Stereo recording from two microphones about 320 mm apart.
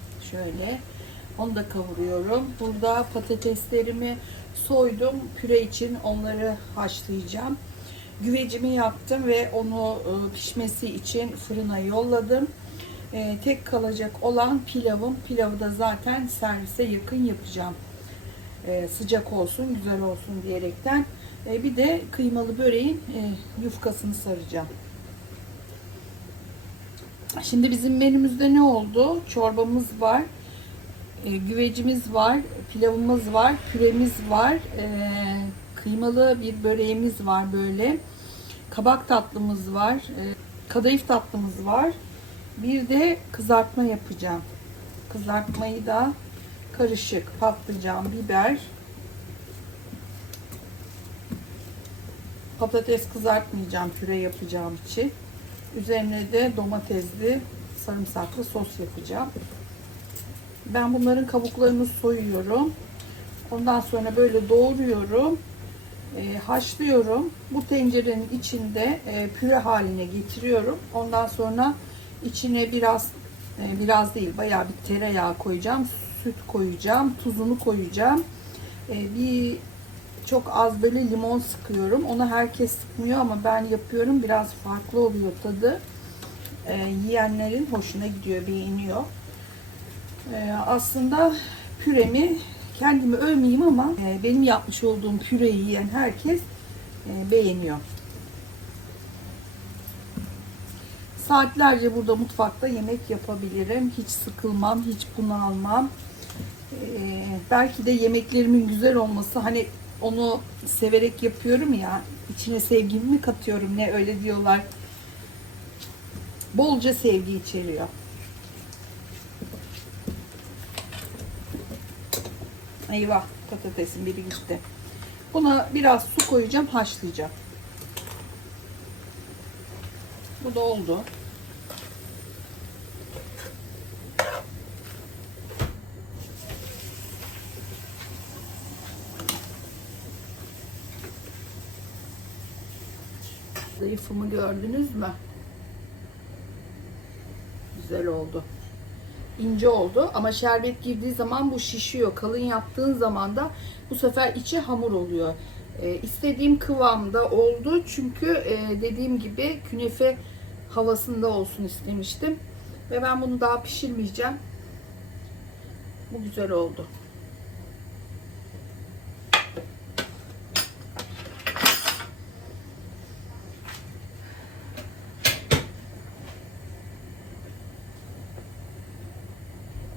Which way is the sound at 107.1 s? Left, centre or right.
Centre.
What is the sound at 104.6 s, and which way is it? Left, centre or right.
A woman's voice, centre.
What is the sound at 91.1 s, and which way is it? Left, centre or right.
A woman's voice, centre.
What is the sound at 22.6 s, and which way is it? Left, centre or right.
A woman's voice, centre.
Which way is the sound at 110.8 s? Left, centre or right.
Centre.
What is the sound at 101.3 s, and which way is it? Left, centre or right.
A woman's voice, centre.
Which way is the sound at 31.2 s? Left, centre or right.
Centre.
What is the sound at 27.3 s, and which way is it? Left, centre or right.
Speech, centre.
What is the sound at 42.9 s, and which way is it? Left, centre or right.
Speech, centre.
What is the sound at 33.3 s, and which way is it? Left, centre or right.
Speech, centre.